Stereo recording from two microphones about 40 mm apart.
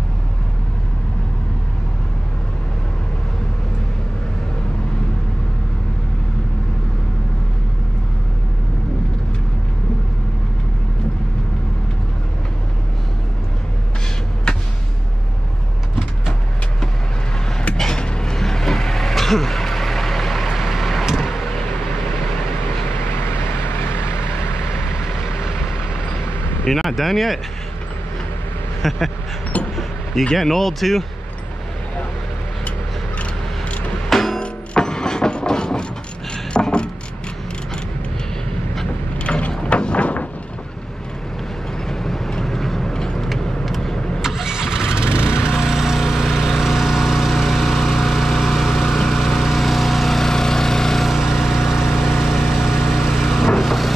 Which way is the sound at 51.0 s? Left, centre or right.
Centre.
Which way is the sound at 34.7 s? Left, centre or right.
Centre.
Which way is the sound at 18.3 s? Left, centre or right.
Centre.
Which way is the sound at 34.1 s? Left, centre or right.
Centre.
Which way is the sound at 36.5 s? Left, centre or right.
Left.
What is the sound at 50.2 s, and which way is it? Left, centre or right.
Lawn mower, centre.